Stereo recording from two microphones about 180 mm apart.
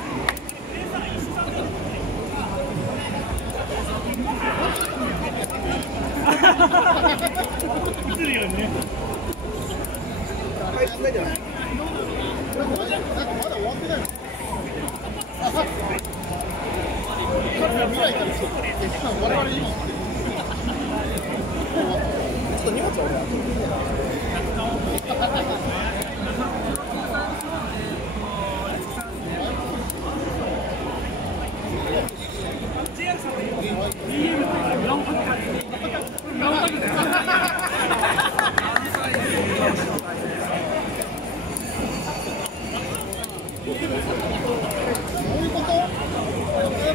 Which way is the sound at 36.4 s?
20° left (ahead or behind).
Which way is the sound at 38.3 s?
25° left (ahead or behind).